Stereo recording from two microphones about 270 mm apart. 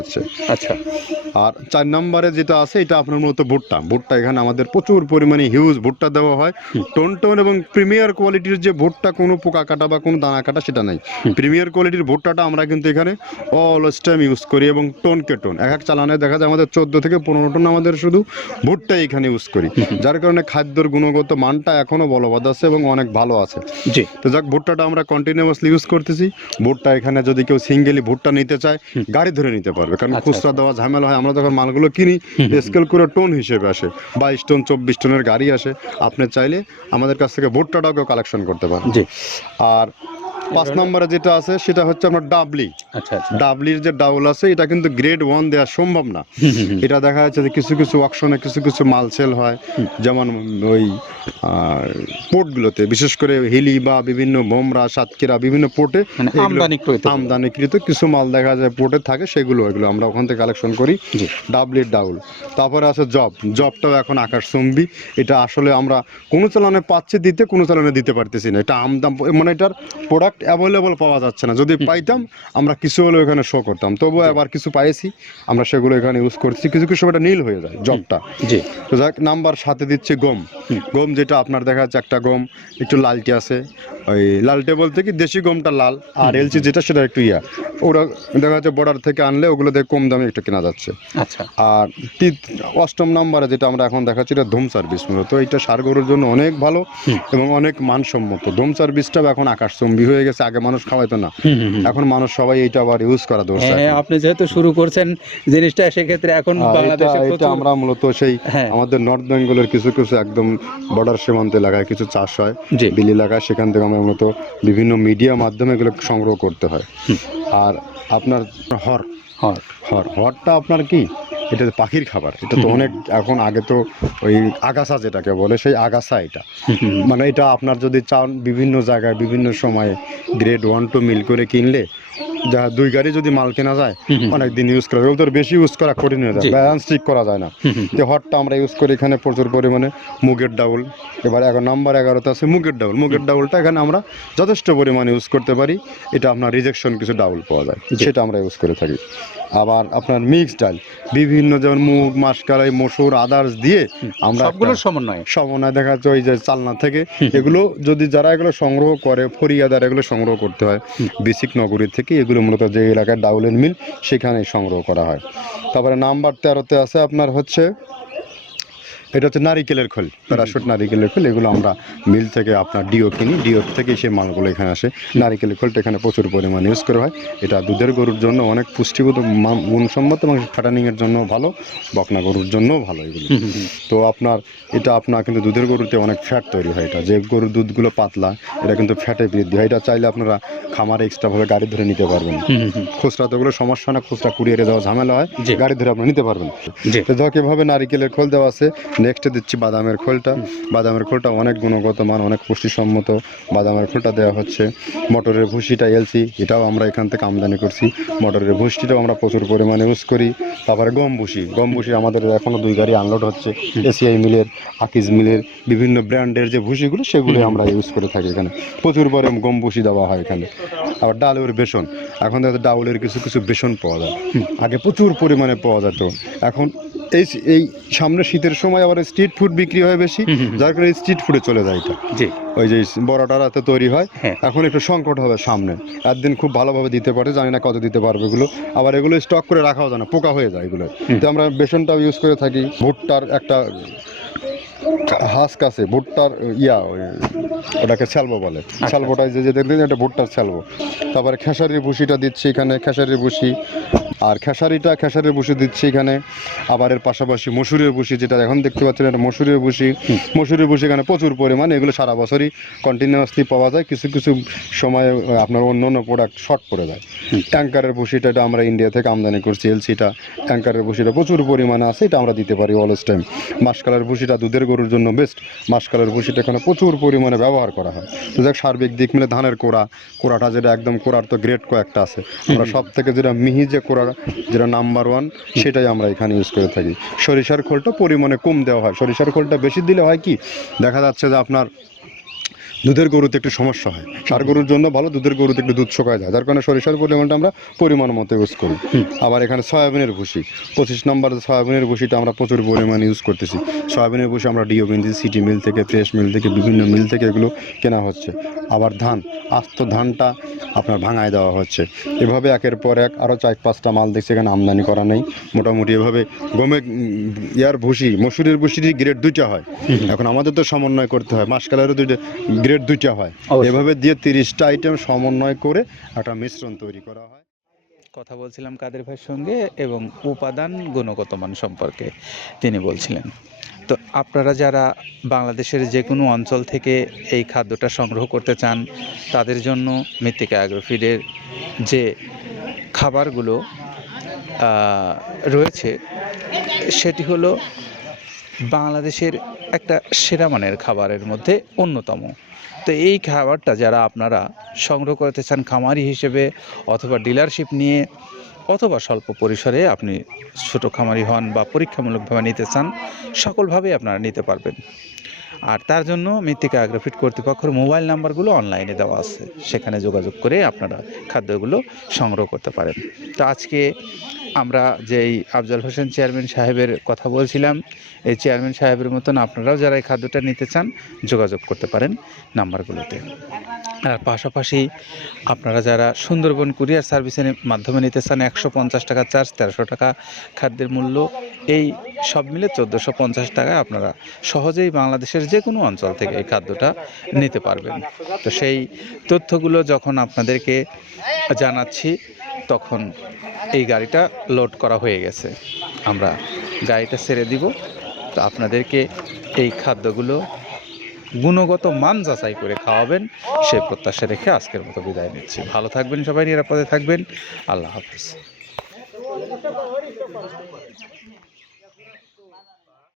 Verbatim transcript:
আচ্ছা, আর চার নম্বরে যেটা আছে এটা আপনার মূলত ভুট্টা। ভুট্টা এখানে আমাদের প্রচুর পরিমাণে হিউজ ভুট্টা দেওয়া হয়। টোন টোন এবং প্রিমিয়ার কোয়ালিটির যে ভুট্টা, কোনো পোকা কাটা বা কোনো দানা কাটা সেটা নাই। প্রিমিয়ার কোয়ালিটির ভুট্টাটা আমরা কিন্তু এখানে অলওয়েজ টাইম ইউজ করি এবং টোনকে টোন এক এক চালানে দেখা যায় আমাদের চোদ্দো থেকে পনেরো টন আমাদের শুধু ভুট্টা এখানে ইউজ করি, যার কারণে খাদ্যর গুণগত মানটা এখনও বলবৎ আছে এবং অনেক ভালো আছে। জি, তো যাক ভুট্টাটা আমরা কন্টিনিউয়াসলি ইউজ করতেছি। ভুট্টা এখানে যদি কেউ সিঙ্গেলি ভুট্টা নিতে চায় গাড়ি ধরে নিতে পারবে, কারণ খুচরা দেওয়া ঝামেলা হয়। আমরা যখন মালগুলো কিনি স্কেল করে টোন হিসেবে আসে, বাইশ টন চব্বিশ টনের গাড়ি আসে। আপনি চাইলে আমাদের কাছ থেকে ভুট্টাটাও কেউ কালেকশন করতে পারেন। জি, আর পাঁচ নম্বরে যেটা আছে সেটা হচ্ছে আপনার ডাবলি। আচ্ছা, ডাবলির যে ডাউল আছে এটা কিন্তু গ্রেড ওয়ান দেওয়া সম্ভব না। এটা দেখা যাচ্ছে যে কিছু কিছু অকশনে কিছু কিছু মাল সেল হয়, যেমন ওই পোর্টগুলোতে, বিশেষ করে হিলি বা বিভিন্ন বোমরা, সাতক্ষীরা বিভিন্ন পোর্টে আমদানিকৃত কিছু মাল দেখা যায় পোর্টে থাকে, সেগুলো এগুলো আমরা ওখান থেকে কালেকশন করি। ডাবলির ডাউল। তারপরে আছে জব। জবটাও এখন আকাশচুম্বী। এটা আসলে আমরা কোনো চালানে পাচ্ছি দিতে, কোনো চালানে দিতে পারতেছি না। এটা আমদাম মানে এটার প্রোডাক্ট অ্যাভেলেবল পাওয়া যাচ্ছে না। যদি পাইতাম আমরা কিছু হলেও এখানে শো করতাম, তবুও আবার কিছু পাইছি আমরা, সেগুলো এখানে ইউজ করছি। কিছু কিছু সময় নীল হয়ে যায় জবটা। জি, তো যাক নাম্বার সাথে দিচ্ছে গম। গম যেটা আপনার দেখা যাচ্ছে একটা গম একটু লালটে আছে, ওই লালটে বলতে কি দেশি গমটা লাল, আর এলচি যেটা সেটা একটু ইয়া, ওরা দেখা যাচ্ছে বর্ডার থেকে আনলে ওগুলো দেখে কম দামে একটু কেনা যাচ্ছে। আচ্ছা, আর অষ্টম নাম্বারে যেটা আমরা এখন দেখাচ্ছি এটা ধুম সার্ভিস। মূলত এটা ষাঁড় গরুর জন্য অনেক ভালো এবং অনেক মানসম্মত। ধুম সার্ভিসটাও এখন আকাশচুম্বী হয়ে গেছে। আগে মানুষ খাওয়াইতো না, এখন মানুষ সবাই এইটা আবার ইউজ করা দরকার। হ্যাঁ, আপনি যেহেতু শুরু করছেন জিনিসটা, সেক্ষেত্রে এখন বাংলাদেশে এটা আমরা মূলত সেই আমাদের নর্থ বেঙ্গলের কিছু কিছু একদম বর্ডার সীমান্ত এলাকায় কিছু চাষ হয়, বিল এলাকায়, সেখান থেকে আমরা মূলত বিভিন্ন মিডিয়া মাধ্যমে এগুলো সংগ্রহ করতে হয়। আর আপনার হর হর হর হরটা আপনার কি, এটা পাখির খাবার। এটা তো অনেক এখন, আগে তো ওই আগাছা যেটাকে বলে সেই আগাছা, এটা মানে এটা আপনার যদি চান বিভিন্ন জায়গায় বিভিন্ন সময়ে গ্রেড ওয়ান টু মিল করে কিনলে যা দুই গাড়ি যদি মাল কেনা যায় অনেক দিন ইউজ করা যায়। ওদের বেশি ইউজ করা কঠিন হয়ে যায়, ব্যালেন্স ঠিক করা যায় না। তো হটটা আমরা ইউজ করি এখানে প্রচুর পরিমাণে। মুগের ডাউল, এবার এগারো নাম্বার এগারোতে আছে মুগের ডাউল। মুগের ডাউলটা এখানে আমরা যথেষ্ট পরিমাণে ইউজ করতে পারি। এটা আপনার রিজেকশন কিছু ডাউল পাওয়া যায়, সেটা আমরা ইউজ করে থাকি। আবার আপনার মিক্সড ডাল, বিভিন্ন যেমন মুগ, মাসকলাই, মসুর, আদার্স দিয়ে আমরা সবগুলো সমন্বয় সমন্বয় দেখা যাচ্ছে ওই যে চালনা থেকে। এগুলো যদি যারা এগুলো সংগ্রহ করে, ফরিয়াদার এগুলো সংগ্রহ করতে হয় বেসিক নগরী থেকে। এগুলো মূলত যে এলাকার ডাউলের মিল সেখানেই সংগ্রহ করা হয়। তারপরে নাম্বার তেরোতে আছে আপনার হচ্ছে এটা হচ্ছে নারিকেলের খোল, প্যারাশুট নারিকেলের খোল। এগুলো আমরা মিল থেকে আপনার ডিও কিনি, ডিও থেকে সেই মালগুলো এখানে আসে। নারিকেলের খোলটা এখানে প্রচুর পরিমাণে ইউজ করা হয়। এটা দুধের গরুর জন্য অনেক পুষ্টিগত গুণসম্মত এবং ফ্যাটানিংয়ের জন্য ভালো, বকনা গরুর জন্যও ভালো এগুলো। তো আপনার এটা আপনার কিন্তু দুধের গরুতে অনেক ফ্যাট তৈরি হয়। এটা যে গরুর দুধগুলো পাতলা, এটা কিন্তু ফ্যাটে বৃদ্ধি হয়। এটা চাইলে আপনারা খামারে এক্সট্রাভাবে গাড়ি ধরে নিতে পারবেন। খুচরা তো ওগুলো সমস্যা না, খুচরা কুরিয়ারে যাওয়া ঝামেলা হয়, গাড়ি ধরে আপনি নিতে পারবেন। তো ধক এভাবে নারিকেলের খোল দেওয়া আছে। নেক্সটে দিচ্ছি বাদামের খোলটা। বাদামের খোলটা অনেক গুণগত মান, অনেক পুষ্টিসম্মত বাদামের খোলটা দেওয়া হচ্ছে। মটরের ভুসিটা এলসি, এটাও আমরা এখান থেকে আমদানি করছি। মটরের ভুসিটাও আমরা প্রচুর পরিমাণে ইউজ করি। তারপরে গম ভুসি, গম ভুসি আমাদের এখনও দুই গাড়ি আনলোড হচ্ছে। এসিআই মিলের, আকিজ মিলের বিভিন্ন ব্র্যান্ডের যে ভুসিগুলো সেগুলো আমরা ইউজ করে থাকি। এখানে প্রচুর পরিমাণ গম ভুসি দেওয়া হয় এখানে। আবার ডালের বেসন, এখন দেখা যায় ডাউলের কিছু কিছু বেসন পাওয়া যায়। আগে প্রচুর পরিমাণে পাওয়া যেত, এখন এই এই সামনে শীতের সময় আবার স্ট্রিট ফুড বিক্রি হয় বেশি, যার কারণে স্ট্রিট ফুডে চলে যায় এটা। জি, ওই যে বড়াটা রাতে তৈরি হয়, এখন একটু সংকট হবে সামনে, একদিন খুব ভালোভাবে দিতে পারে, জানি না কত দিতে পারবে এগুলো। আবার এগুলো স্টক করে রাখাও যায় না, পোকা হয়ে যায় এগুলো। তো আমরা বেসনটাও ইউজ করে থাকি। ভুট্টার একটা হাস্ক আছে, ভুট্টার ইয়া ওটাকে ছ্যালবো বলে, ছ্যালবোটাই যে দেখলেন এটা ভুট্টার ছ্যালবো। তারপরে খেসারির ভুসিটা দিচ্ছি এখানে, খেসারির ভুসি, আর খেসারিটা খেসারির ভুসি দিচ্ছি এখানে। আবার এর পাশাপাশি মসুরের ভুসি, যেটা এখন দেখতে পাচ্ছেন এটা মসুরের ভুসি। মসুরের ভুসি এখানে প্রচুর পরিমাণে, এগুলো সারা বছরই কন্টিনিউয়াসলি পাওয়া যায়, কিছু কিছু সময়ে আপনার অন্য অন্য প্রোডাক্ট শর্ট পড়ে যায়। ট্যাঙ্কারের ভুসিটা এটা আমরা ইন্ডিয়া থেকে আমদানি করছি, এলসিটা ট্যাঙ্কারের ভুসিটা প্রচুর পরিমাণে আছে, এটা আমরা দিতে পারি অলওয়েজ টাইম। মাসকালের ভুসিটা দুধের গরুর জন্য বেস্ট, মাসকালের ভুসিটা এখানে প্রচুর পরিমাণে ব্যবহার করা হয়। তো দেখ সার্বিক দিক মিলে ধানের কোড়া, কোড়াটা যেটা একদম কোড়ার তো গ্রেড কয়েকটা আছে, আমরা সব থেকে যেটা মিহি যে কোড়া যেটা নাম্বার ওয়ান সেটাই আমরা এখানে ইউজ করে থাকি। সরিষার খোলটা পরিমাণে কম দেওয়া হয়, সরিষার খোলটা বেশি দিলে হয় কি দেখা যাচ্ছে যে আপনার দুধের গরুতে একটু সমস্যা হয়, ষাঁড় গরুর জন্য ভালো, দুধের গরুতে একটু দুধ শুকায় যায়, যার কারণে সরিষার পরিমাণটা আমরা পরিমাণ মতো ইউজ করি। আবার এখানে সয়াবিনের ভুসি, পঁচিশ নম্বর সয়াবিনের ভুসিটা আমরা প্রচুর পরিমাণে ইউজ করতেছি। সয়াবিনের ভুসি আমরা ডিও কিনছি সিটি মিল থেকে, ফ্রেশ মিল থেকে, বিভিন্ন মিল থেকে এগুলো কেনা হচ্ছে। আবার ধান, আস্ত ধানটা আপনার ভাঙায় দেওয়া হচ্ছে। এভাবে একের পর এক আরও চার পাঁচটা মাল দেখছি এখানে আমদানি করা নেই। মোটামুটি এভাবে গমে ইয়ার ভুসি, মসুরের ভুসিরই গ্রেড দুইটা হয়, এখন আমাদের তো সমন্বয় করতে হয়, মাসকালেরও দুইটা গ্রেড দুইটা হয়, এভাবে দিয়ে তিরিশটা আইটেম সমন্বয় করে একটা মিশ্রণ তৈরি করা হয়। কথা বলছিলাম কাদের ভাইয়ের সঙ্গে এবং উপাদান গুণগত মান সম্পর্কে তিনি বলছিলেন। তো আপনারা যারা বাংলাদেশের যে কোনো অঞ্চল থেকে এই খাদ্যটা সংগ্রহ করতে চান তাদের জন্য মৃত্তিকা অ্যাগ্রোফিডের যে খাবারগুলো রয়েছে সেটি হলো বাংলাদেশের একটা সেরা মানের খাবারের মধ্যে অন্যতম। তো এই খাবারটা যারা আপনারা সংগ্রহ করতে চান খামারি হিসেবে অথবা ডিলারশিপ নিয়ে অথবা স্বল্প পরিসরে আপনি ছোটো খামারি হন বা পরীক্ষামূলকভাবে নিতে চান, সকলভাবেই আপনারা নিতে পারবেন। আর তার জন্য মৃত্তিকা অ্যাগ্রোফিড কর্তৃপক্ষের মোবাইল নাম্বারগুলো অনলাইনে দেওয়া আছে, সেখানে যোগাযোগ করে আপনারা খাদ্যগুলো সংগ্রহ করতে পারেন। তো আজকে আমরা যেই আফজাল হোসেন চেয়ারম্যান সাহেবের কথা বলছিলাম, এই চেয়ারম্যান সাহেবের মতন আপনারাও যারা এই খাদ্যটা নিতে চান যোগাযোগ করতে পারেন নাম্বারগুলোতে। আর পাশাপাশি আপনারা যারা সুন্দরবন কুরিয়ার সার্ভিসের মাধ্যমে নিতে চান, একশো পঞ্চাশ টাকা চার্জ, তেরোশো টাকা খাদ্যের মূল্য, এই সব মিলে চোদ্দোশো পঞ্চাশ টাকায় আপনারা সহজেই বাংলাদেশের যে কোনো অঞ্চল থেকে এই খাদ্যটা নিতে পারবেন। তো সেই তথ্যগুলো যখন আপনাদেরকে জানাচ্ছি তখন এই গাড়িটা লোড করা হয়ে গেছে, আমরা গাড়িটা ছেড়ে দিব। তো আপনাদেরকে এই খাদ্যগুলো গুণগত মান যাচাই করে খাওয়াবেন সেই প্রত্যাশা রেখে আজকের মতো বিদায় নিচ্ছি। ভালো থাকবেন সবাই, নিরাপদে থাকবেন। আল্লাহ হাফেজ।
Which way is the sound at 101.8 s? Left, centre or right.
Left.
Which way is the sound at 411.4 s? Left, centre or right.
Left.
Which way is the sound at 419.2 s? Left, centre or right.
Centre.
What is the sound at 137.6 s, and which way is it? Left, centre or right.
Speech, centre.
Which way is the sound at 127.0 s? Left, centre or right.
Left.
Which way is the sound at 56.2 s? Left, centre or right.
Centre.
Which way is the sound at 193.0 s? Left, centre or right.
Left.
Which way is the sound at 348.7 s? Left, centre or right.
Left.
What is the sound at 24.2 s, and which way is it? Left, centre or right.
Speech, left.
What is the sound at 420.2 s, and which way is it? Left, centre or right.
Chatter, right.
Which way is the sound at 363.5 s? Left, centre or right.
Left.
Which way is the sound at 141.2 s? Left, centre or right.
Left.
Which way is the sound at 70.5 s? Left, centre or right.
Left.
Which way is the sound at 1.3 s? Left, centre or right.
Left.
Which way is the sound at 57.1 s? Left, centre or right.
Left.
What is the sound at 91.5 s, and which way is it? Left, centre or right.
Speech, left.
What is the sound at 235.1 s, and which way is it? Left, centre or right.
Speech, left.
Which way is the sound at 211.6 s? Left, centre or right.
Left.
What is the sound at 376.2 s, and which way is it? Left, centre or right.
Speech, left.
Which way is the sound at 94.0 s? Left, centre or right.
Left.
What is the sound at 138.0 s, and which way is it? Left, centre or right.
Speech, left.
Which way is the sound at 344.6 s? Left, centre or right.
Left.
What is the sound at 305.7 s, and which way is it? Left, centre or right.
Speech, left.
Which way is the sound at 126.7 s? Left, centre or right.
Centre.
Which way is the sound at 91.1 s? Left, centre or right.
Centre.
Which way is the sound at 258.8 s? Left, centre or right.
Left.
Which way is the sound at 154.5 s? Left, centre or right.
Centre.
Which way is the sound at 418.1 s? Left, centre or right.
Left.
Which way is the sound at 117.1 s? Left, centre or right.
Left.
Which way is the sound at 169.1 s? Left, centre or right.
Left.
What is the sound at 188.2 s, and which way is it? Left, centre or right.
Speech, left.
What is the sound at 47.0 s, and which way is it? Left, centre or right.
A man's voice, left.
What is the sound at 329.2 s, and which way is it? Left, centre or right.
A man's voice, left.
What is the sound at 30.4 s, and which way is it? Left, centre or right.
Speech, left.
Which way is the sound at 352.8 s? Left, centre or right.
Left.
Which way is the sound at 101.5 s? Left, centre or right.
Left.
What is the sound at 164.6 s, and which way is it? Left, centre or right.
Speech, left.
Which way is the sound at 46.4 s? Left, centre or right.
Left.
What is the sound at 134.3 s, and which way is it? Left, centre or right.
Speech, left.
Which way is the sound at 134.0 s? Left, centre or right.
Centre.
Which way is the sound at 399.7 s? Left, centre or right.
Left.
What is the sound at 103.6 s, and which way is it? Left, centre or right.
Speech, left.